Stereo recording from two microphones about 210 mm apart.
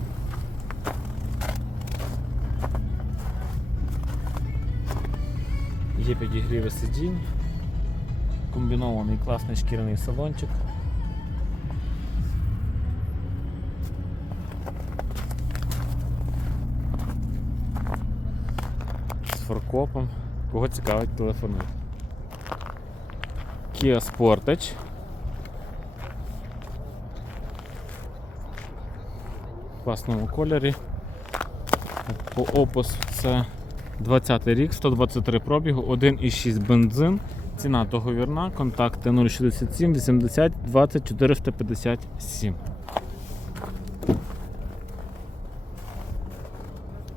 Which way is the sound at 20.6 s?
5° left (ahead or behind).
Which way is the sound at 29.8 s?
10° left (ahead or behind).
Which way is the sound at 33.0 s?
5° left (ahead or behind).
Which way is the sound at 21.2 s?
15° left (ahead or behind).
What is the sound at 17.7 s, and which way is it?
Vehicle, 10° right (ahead or behind).